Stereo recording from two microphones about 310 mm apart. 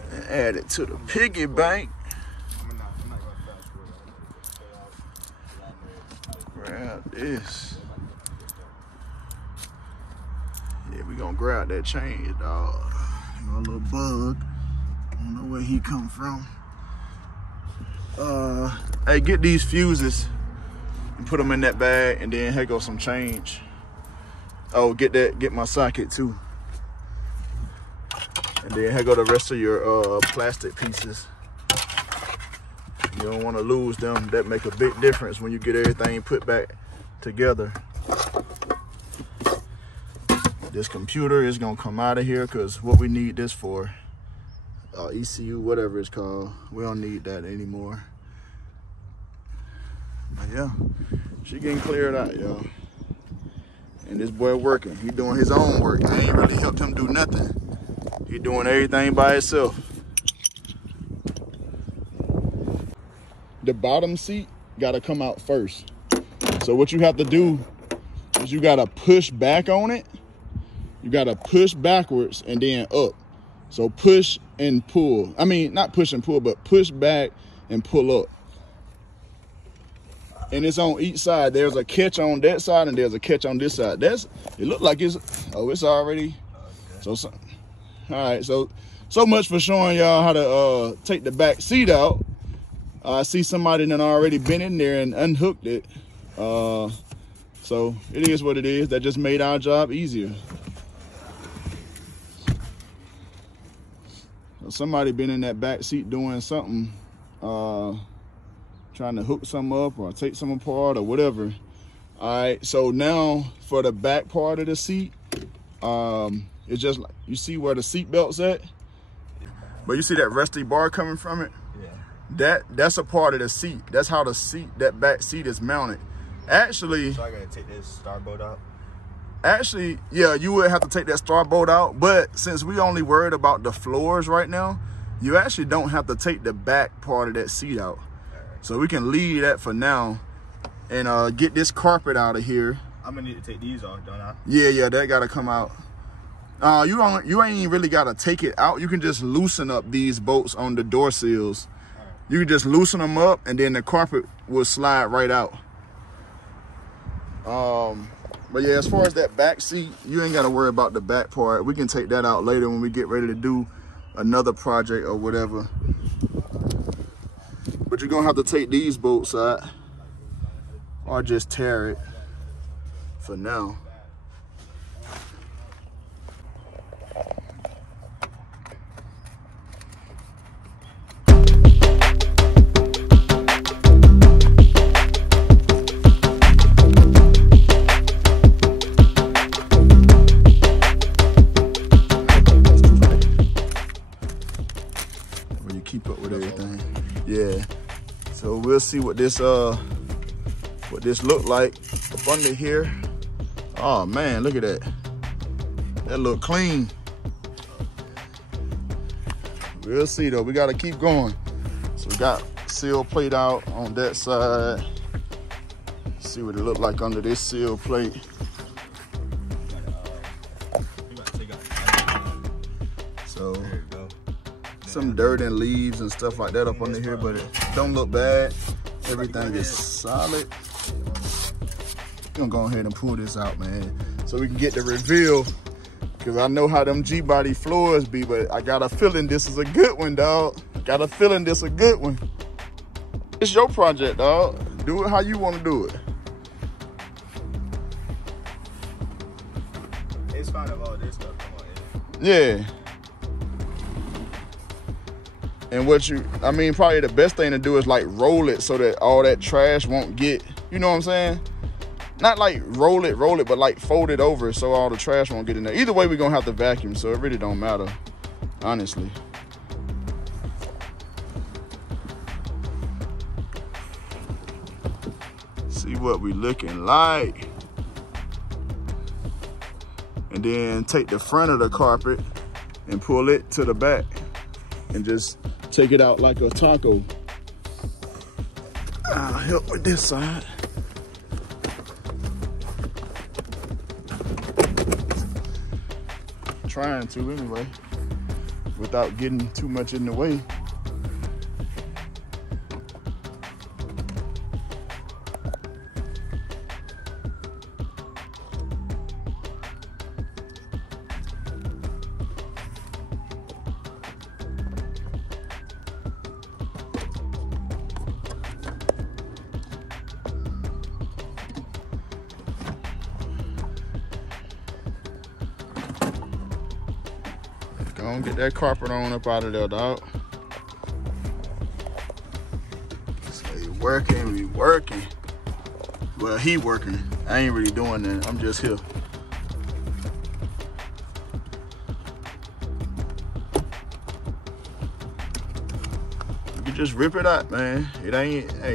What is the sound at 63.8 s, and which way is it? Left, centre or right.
Speech, centre.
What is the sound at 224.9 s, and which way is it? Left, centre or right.
Speech, centre.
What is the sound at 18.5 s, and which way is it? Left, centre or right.
Speech, centre.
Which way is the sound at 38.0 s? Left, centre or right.
Left.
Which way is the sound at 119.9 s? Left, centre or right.
Centre.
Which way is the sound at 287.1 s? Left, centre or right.
Centre.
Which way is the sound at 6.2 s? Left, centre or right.
Centre.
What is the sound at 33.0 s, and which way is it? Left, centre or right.
Speech, centre.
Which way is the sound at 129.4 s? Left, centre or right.
Centre.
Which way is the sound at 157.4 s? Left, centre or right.
Centre.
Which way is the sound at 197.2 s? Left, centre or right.
Centre.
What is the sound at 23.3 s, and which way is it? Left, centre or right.
Speech, centre.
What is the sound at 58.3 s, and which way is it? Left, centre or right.
Speech, centre.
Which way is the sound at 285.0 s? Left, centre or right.
Centre.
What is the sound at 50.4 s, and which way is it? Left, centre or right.
Speech, centre.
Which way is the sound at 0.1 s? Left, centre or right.
Centre.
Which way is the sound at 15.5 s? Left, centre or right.
Centre.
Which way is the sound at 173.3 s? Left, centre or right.
Centre.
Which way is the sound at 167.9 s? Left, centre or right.
Centre.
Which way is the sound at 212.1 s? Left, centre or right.
Centre.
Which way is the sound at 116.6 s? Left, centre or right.
Centre.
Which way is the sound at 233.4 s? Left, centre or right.
Centre.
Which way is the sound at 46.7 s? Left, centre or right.
Centre.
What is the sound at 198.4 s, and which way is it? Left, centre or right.
Speech, centre.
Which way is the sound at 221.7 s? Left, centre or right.
Centre.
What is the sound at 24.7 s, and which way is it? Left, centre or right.
Speech, centre.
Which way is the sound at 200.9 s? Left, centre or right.
Centre.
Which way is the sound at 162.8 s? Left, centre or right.
Centre.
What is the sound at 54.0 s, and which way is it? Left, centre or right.
Speech, centre.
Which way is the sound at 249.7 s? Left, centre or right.
Centre.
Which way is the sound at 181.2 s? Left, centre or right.
Centre.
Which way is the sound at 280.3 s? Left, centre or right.
Centre.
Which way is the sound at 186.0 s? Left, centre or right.
Centre.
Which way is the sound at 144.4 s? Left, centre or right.
Centre.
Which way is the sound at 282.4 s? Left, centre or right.
Centre.